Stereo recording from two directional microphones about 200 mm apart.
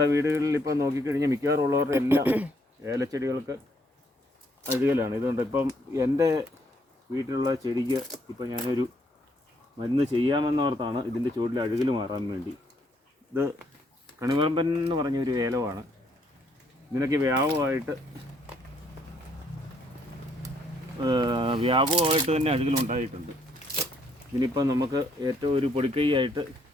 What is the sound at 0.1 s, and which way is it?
Speech, 15° right (ahead or behind).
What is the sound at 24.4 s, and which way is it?
Speech, 20° right (ahead or behind).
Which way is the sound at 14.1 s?
20° right (ahead or behind).